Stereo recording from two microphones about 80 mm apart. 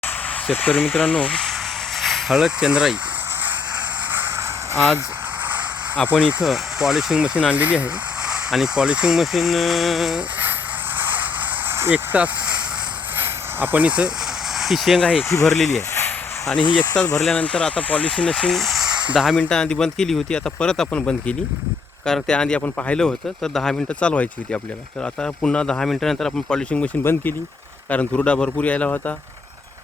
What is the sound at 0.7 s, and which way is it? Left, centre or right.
Speech, centre.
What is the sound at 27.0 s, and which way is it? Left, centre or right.
Speech, left.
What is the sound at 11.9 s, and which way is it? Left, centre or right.
Speech, centre.